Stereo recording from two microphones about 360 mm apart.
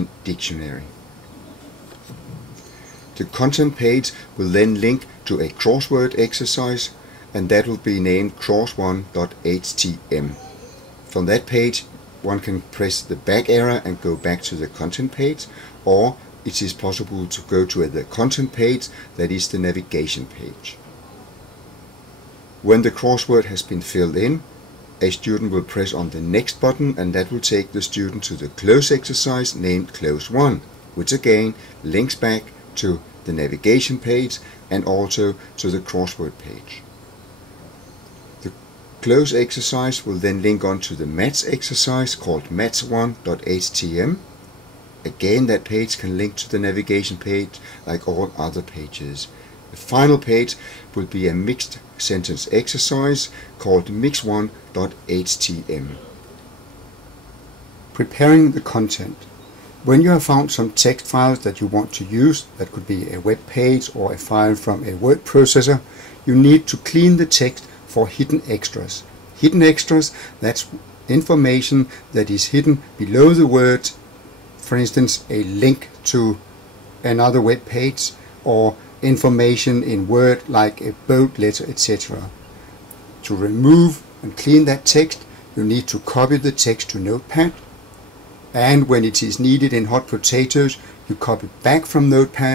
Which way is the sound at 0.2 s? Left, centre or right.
Centre.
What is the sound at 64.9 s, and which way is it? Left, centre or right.
Speech, left.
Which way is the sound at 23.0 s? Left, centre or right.
Left.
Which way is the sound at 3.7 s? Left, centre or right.
Centre.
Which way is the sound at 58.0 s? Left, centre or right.
Centre.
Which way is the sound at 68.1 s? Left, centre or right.
Centre.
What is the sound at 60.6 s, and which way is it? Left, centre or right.
Speech, centre.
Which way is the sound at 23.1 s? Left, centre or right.
Centre.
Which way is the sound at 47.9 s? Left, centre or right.
Centre.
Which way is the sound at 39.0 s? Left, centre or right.
Centre.